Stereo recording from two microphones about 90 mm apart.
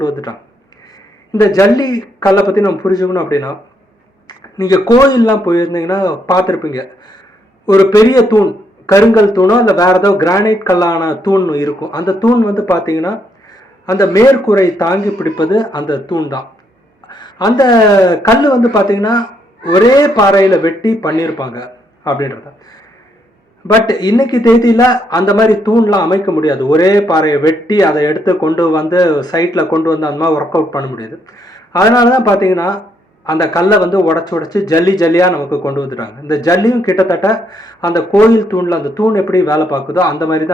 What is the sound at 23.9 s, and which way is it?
A man's voice, 50° left (ahead or behind).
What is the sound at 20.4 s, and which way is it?
A man's voice, 45° left (ahead or behind).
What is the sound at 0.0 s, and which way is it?
Speech, 50° left (ahead or behind).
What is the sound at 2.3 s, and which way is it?
Speech, 40° left (ahead or behind).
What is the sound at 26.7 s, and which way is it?
A man's voice, 40° left (ahead or behind).